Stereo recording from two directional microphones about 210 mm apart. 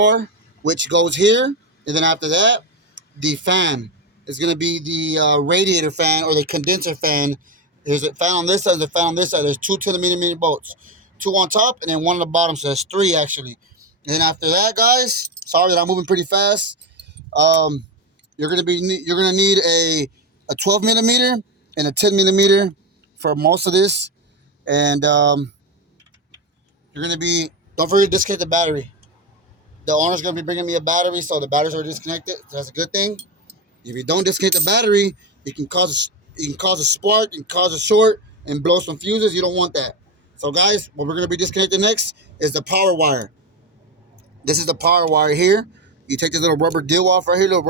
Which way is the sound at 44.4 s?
45° right (ahead or behind).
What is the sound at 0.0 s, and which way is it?
A man's voice, 60° right (ahead or behind).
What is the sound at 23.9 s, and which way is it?
Speech, 55° right (ahead or behind).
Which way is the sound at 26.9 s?
60° right (ahead or behind).